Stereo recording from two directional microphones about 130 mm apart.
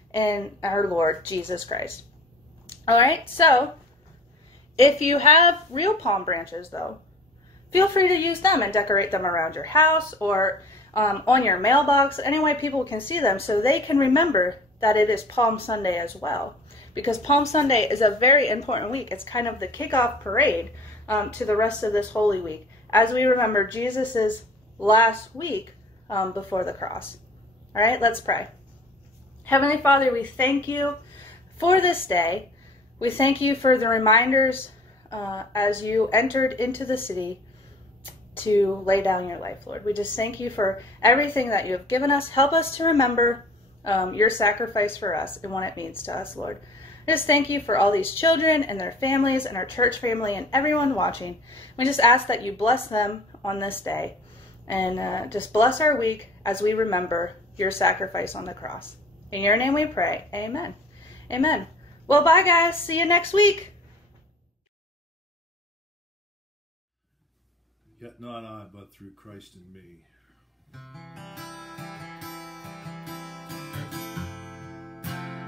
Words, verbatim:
in our Lord Jesus Christ. All right, so if you have real palm branches, though, feel free to use them and decorate them around your house or um, on your mailbox, any way people can see them so they can remember that it is Palm Sunday as well. Because Palm Sunday is a very important week. It's kind of the kickoff parade um, to the rest of this Holy Week, as we remember Jesus's last week um, before the cross. All right, let's pray. Heavenly Father, we thank you for this day. We thank you for the reminders uh, as you entered into the city to lay down your life, Lord. We just thank you for everything that you have given us. Help us to remember um, your sacrifice for us and what it means to us, Lord. I just thank you for all these children and their families and our church family and everyone watching. We just ask that you bless them on this day and uh, just bless our week as we remember your sacrifice on the cross. In your name we pray. Amen. Amen. Well, bye guys. See you next week. Yet not I, but through Christ in me.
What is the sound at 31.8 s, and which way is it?
A woman's voice, 45° left (ahead or behind).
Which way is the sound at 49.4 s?
30° left (ahead or behind).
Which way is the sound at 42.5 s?
45° left (ahead or behind).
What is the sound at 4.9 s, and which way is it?
A woman's voice, 55° left (ahead or behind).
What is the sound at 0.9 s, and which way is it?
Speech, 25° left (ahead or behind).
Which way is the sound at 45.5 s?
30° left (ahead or behind).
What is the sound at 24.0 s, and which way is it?
A woman's voice, 35° left (ahead or behind).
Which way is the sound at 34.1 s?
20° left (ahead or behind).